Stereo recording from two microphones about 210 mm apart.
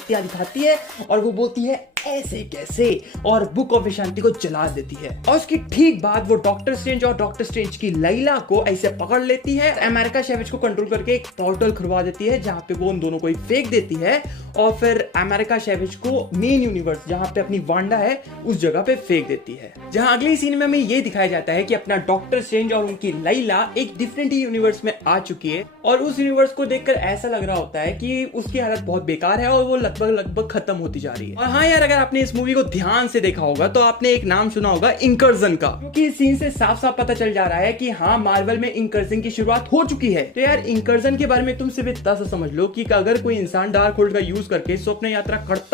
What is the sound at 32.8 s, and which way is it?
Speech, 65° left (ahead or behind).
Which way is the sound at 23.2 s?
45° left (ahead or behind).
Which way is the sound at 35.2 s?
70° left (ahead or behind).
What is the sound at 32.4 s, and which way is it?
Speech, 45° left (ahead or behind).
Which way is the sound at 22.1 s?
35° left (ahead or behind).